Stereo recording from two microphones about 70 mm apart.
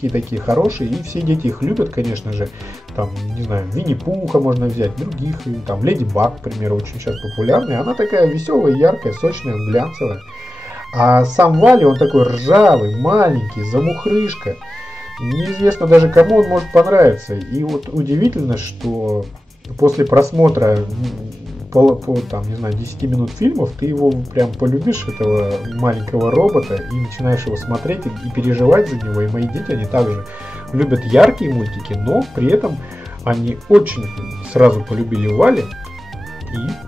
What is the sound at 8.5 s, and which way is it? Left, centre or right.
Speech, right.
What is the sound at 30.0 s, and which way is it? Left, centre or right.
Speech, centre.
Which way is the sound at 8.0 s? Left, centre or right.
Right.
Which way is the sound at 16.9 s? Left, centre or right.
Right.